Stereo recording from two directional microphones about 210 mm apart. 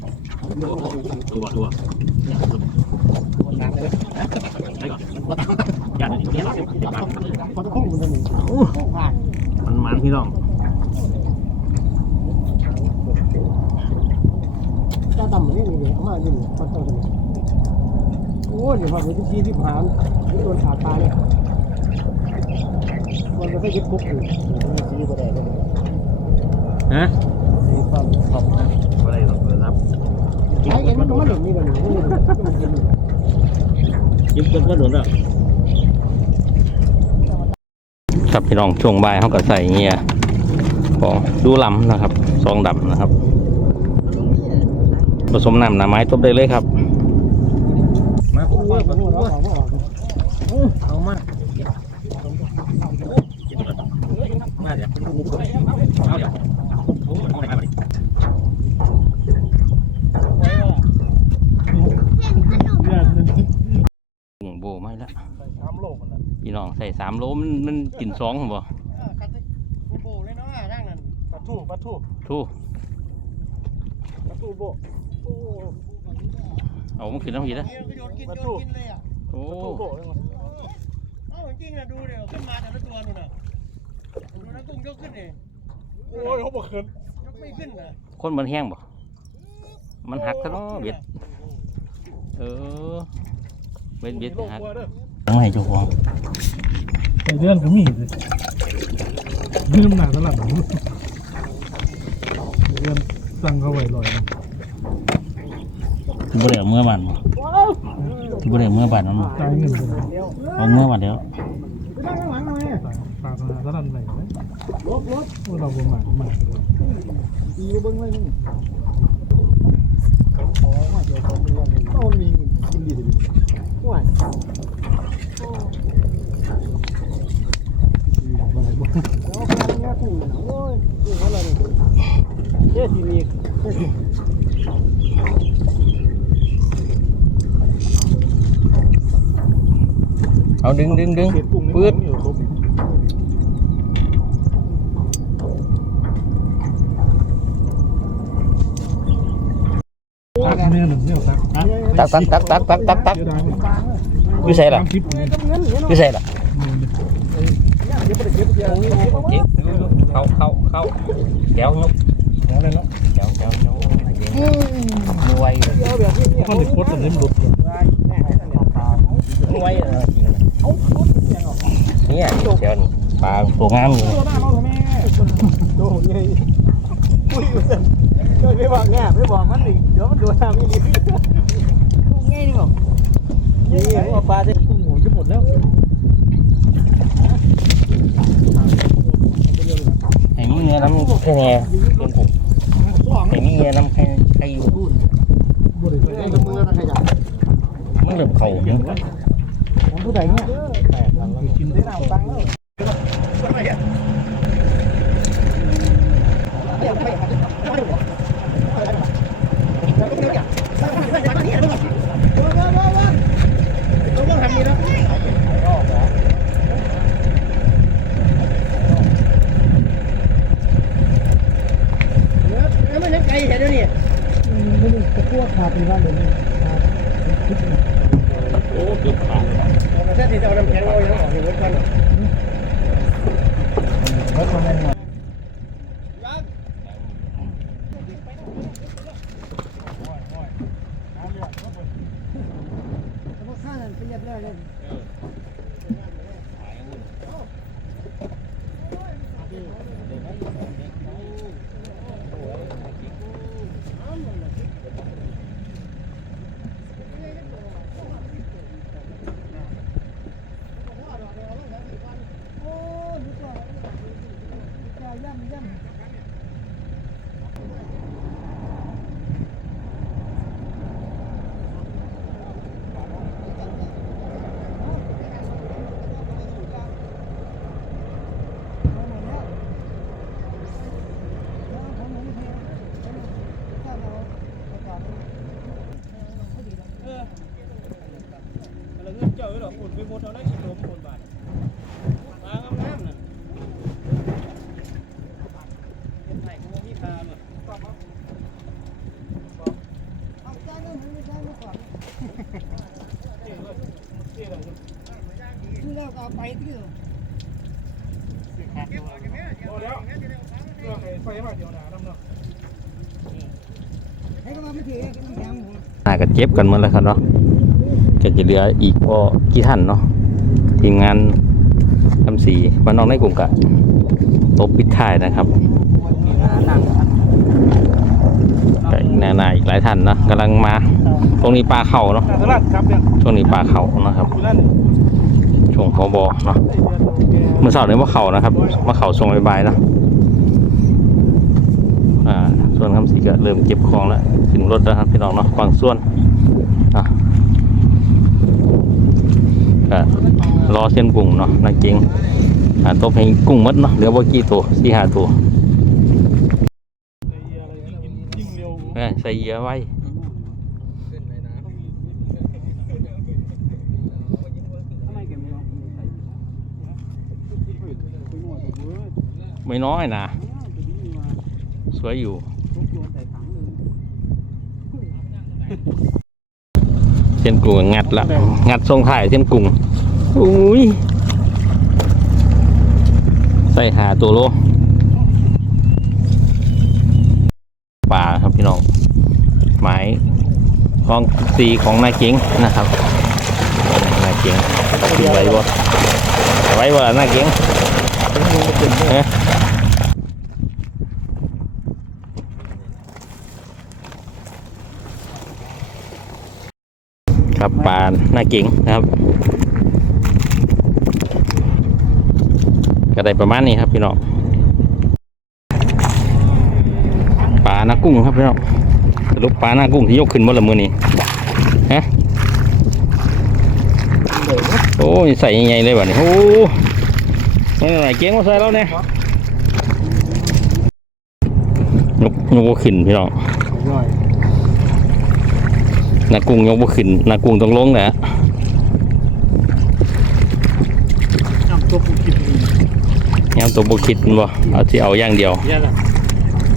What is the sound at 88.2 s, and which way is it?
Speech, 5° left (ahead or behind).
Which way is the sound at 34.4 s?
Centre (ahead or behind).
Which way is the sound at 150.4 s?
30° left (ahead or behind).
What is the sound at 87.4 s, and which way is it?
Speech, 45° left (ahead or behind).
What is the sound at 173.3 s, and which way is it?
Speech, 10° left (ahead or behind).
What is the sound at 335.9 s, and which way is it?
Speech, 5° left (ahead or behind).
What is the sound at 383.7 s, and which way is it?
Speech, 25° left (ahead or behind).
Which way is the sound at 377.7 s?
Centre (ahead or behind).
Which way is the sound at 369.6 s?
5° right (ahead or behind).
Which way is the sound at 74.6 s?
15° right (ahead or behind).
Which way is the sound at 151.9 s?
15° right (ahead or behind).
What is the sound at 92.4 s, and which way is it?
Speech, 5° left (ahead or behind).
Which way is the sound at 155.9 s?
Centre (ahead or behind).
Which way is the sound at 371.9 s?
Centre (ahead or behind).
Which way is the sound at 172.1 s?
15° left (ahead or behind).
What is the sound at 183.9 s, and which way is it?
Speech, 10° right (ahead or behind).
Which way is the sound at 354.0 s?
15° left (ahead or behind).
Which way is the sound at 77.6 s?
35° left (ahead or behind).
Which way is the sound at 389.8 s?
10° left (ahead or behind).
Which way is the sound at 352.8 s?
10° left (ahead or behind).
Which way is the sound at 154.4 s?
5° right (ahead or behind).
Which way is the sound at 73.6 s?
5° right (ahead or behind).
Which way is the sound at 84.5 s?
50° left (ahead or behind).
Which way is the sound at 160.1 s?
30° left (ahead or behind).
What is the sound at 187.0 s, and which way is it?
Vehicle, 10° left (ahead or behind).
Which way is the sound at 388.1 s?
Centre (ahead or behind).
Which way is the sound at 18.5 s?
25° right (ahead or behind).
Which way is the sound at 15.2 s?
25° right (ahead or behind).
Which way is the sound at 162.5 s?
45° left (ahead or behind).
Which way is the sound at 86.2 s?
30° right (ahead or behind).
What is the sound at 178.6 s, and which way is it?
Speech, 10° right (ahead or behind).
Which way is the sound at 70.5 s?
45° left (ahead or behind).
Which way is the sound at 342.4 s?
10° left (ahead or behind).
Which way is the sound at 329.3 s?
Centre (ahead or behind).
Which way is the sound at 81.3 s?
45° left (ahead or behind).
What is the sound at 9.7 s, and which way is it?
Speech, 10° left (ahead or behind).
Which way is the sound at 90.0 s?
5° left (ahead or behind).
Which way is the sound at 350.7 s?
Centre (ahead or behind).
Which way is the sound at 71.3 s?
15° right (ahead or behind).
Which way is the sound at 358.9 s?
Centre (ahead or behind).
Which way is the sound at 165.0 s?
20° left (ahead or behind).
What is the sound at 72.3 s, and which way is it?
Speech, 10° left (ahead or behind).